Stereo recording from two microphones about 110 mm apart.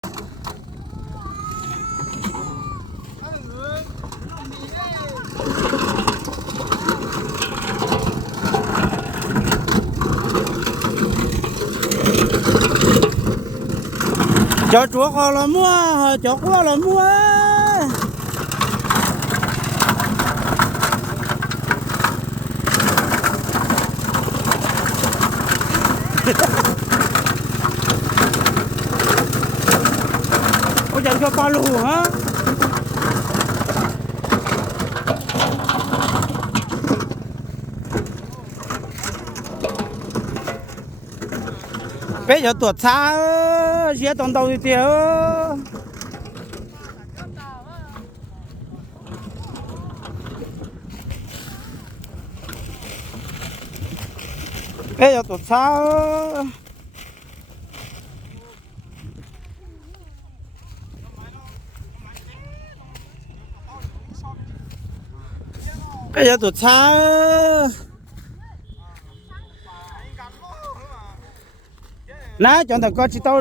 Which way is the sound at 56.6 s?
90° left.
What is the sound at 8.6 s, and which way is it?
Crushing, 20° right (ahead or behind).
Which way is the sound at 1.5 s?
50° right (ahead or behind).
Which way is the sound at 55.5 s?
5° left (ahead or behind).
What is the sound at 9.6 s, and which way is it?
Vehicle, 40° right (ahead or behind).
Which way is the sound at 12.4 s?
40° right (ahead or behind).